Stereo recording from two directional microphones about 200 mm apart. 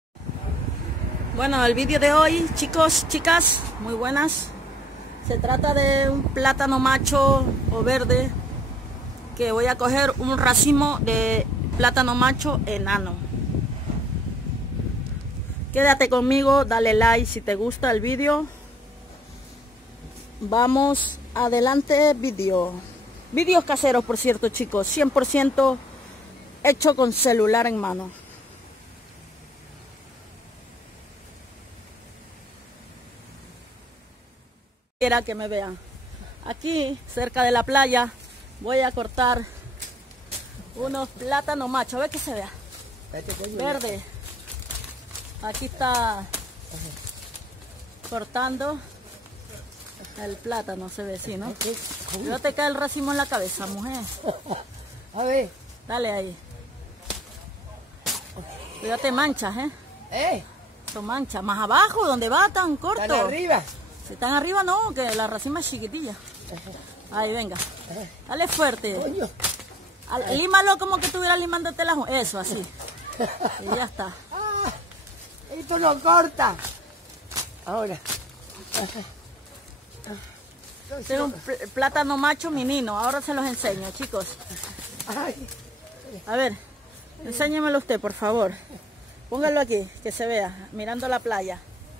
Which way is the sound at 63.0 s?
30° right (ahead or behind).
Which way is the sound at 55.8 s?
15° right (ahead or behind).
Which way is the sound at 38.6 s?
20° right (ahead or behind).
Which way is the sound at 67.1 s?
15° right (ahead or behind).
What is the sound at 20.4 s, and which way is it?
Speech, 20° left (ahead or behind).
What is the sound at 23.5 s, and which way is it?
Speech, centre (ahead or behind).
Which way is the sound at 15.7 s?
10° left (ahead or behind).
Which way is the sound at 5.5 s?
20° right (ahead or behind).